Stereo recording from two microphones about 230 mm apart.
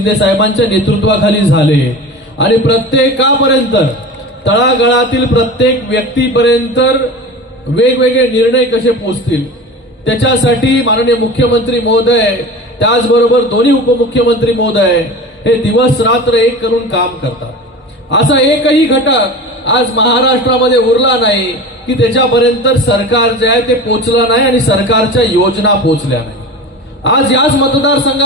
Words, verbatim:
शिंदे साहेबांच्या नेतृत्वाखाली झाले आणि प्रत्येकापर्यंत तळागाळातील प्रत्येक व्यक्तीपर्यंत वेगवेगळे निर्णय कसे पोहोचतील त्याच्यासाठी माननीय मुख्यमंत्री महोदय त्याचबरोबर दोन्ही उपमुख्यमंत्री महोदय हे दिवस रात्र एक करून काम करतात। असा एकही घटक आज महाराष्ट्रामध्ये उरला नाही की त्याच्यापर्यंत सरकार जे आहे ते पोहोचलं नाही आणि सरकारच्या योजना पोहोचल्या नाही। आज याच मतदारसंघात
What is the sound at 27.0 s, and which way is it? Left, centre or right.
A man's voice, left.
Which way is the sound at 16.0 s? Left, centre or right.
Left.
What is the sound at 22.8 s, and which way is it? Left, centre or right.
A man's voice, left.